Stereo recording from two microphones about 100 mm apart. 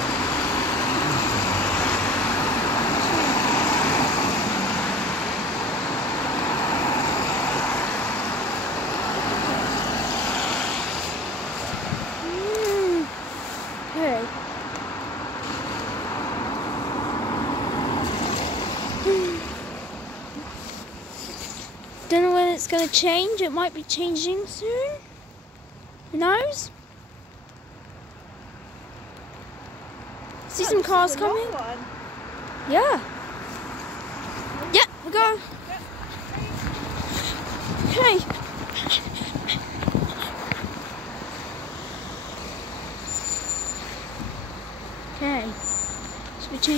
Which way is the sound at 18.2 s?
75° left (ahead or behind).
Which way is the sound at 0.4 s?
25° left (ahead or behind).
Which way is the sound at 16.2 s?
40° left (ahead or behind).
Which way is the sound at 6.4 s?
30° left (ahead or behind).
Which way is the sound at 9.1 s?
25° left (ahead or behind).